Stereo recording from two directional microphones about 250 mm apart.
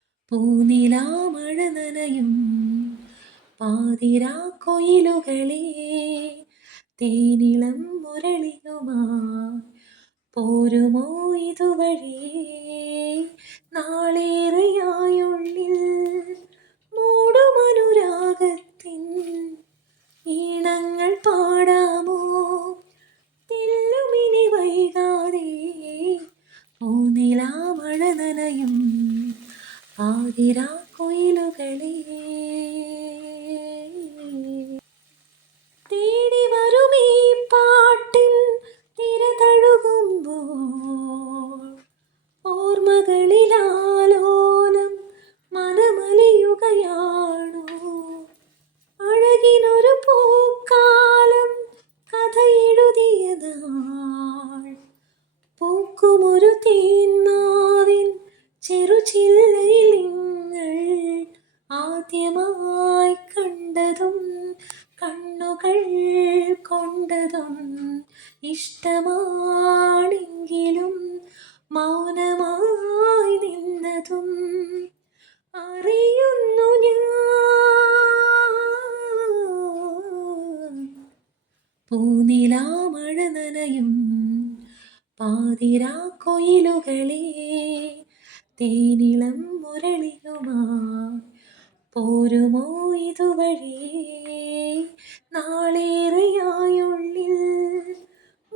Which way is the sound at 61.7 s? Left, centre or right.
Right.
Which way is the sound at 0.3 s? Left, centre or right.
Right.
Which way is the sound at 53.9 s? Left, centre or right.
Right.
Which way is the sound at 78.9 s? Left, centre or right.
Right.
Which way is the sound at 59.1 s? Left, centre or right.
Right.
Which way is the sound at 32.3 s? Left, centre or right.
Right.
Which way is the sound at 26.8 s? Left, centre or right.
Right.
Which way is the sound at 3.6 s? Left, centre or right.
Right.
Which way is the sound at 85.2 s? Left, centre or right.
Right.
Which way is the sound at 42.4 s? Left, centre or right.
Right.